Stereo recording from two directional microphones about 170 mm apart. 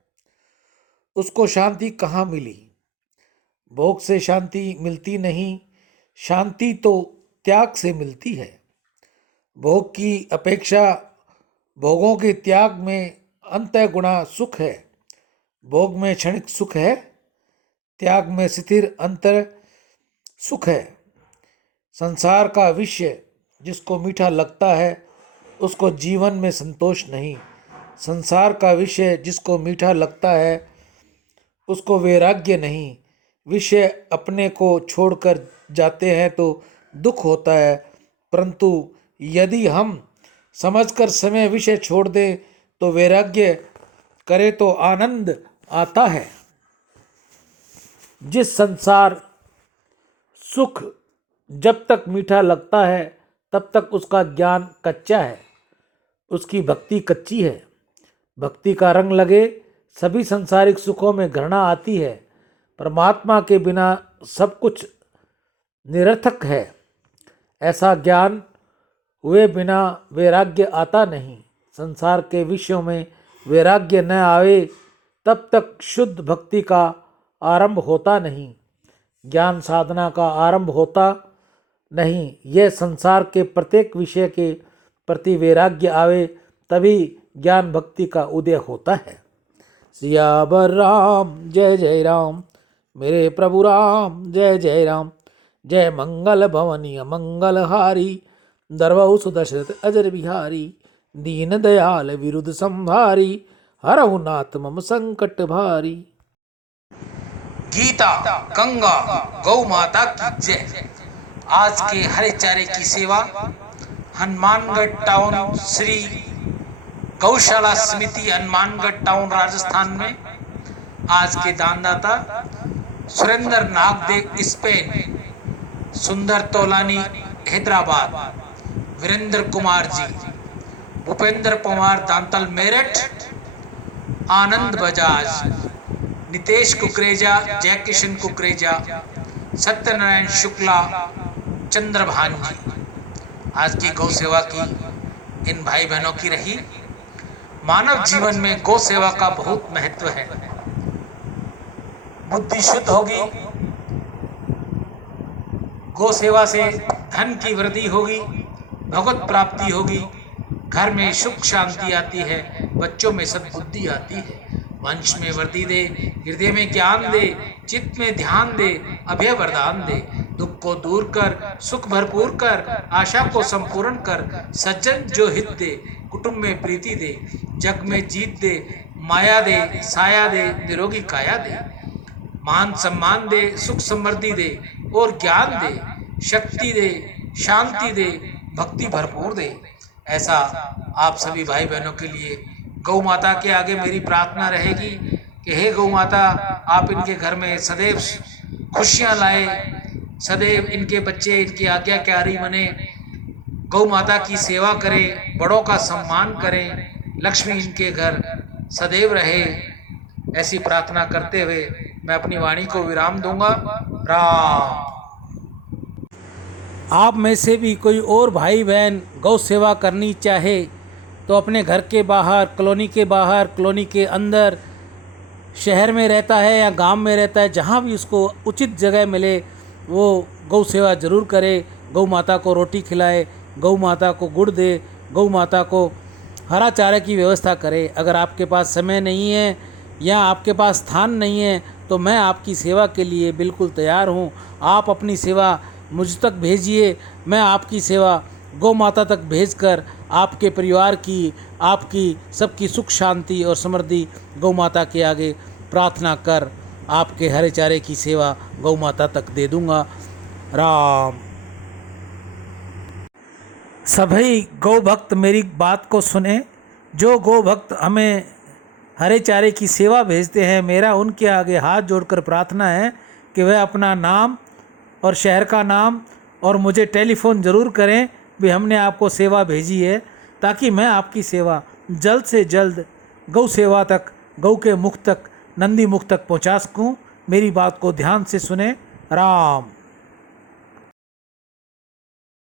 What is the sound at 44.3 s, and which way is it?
Speech, 45° right (ahead or behind).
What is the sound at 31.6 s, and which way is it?
Speech, 45° right (ahead or behind).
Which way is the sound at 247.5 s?
30° right (ahead or behind).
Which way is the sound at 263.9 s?
50° right (ahead or behind).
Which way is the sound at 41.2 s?
50° right (ahead or behind).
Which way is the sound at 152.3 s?
20° right (ahead or behind).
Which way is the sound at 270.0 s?
45° right (ahead or behind).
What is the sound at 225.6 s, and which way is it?
A man's voice, 35° right (ahead or behind).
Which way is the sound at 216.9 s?
45° right (ahead or behind).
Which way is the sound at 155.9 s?
25° right (ahead or behind).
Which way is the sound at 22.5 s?
45° right (ahead or behind).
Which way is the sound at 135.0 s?
20° right (ahead or behind).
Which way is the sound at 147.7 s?
20° right (ahead or behind).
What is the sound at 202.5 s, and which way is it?
A man's voice, 25° right (ahead or behind).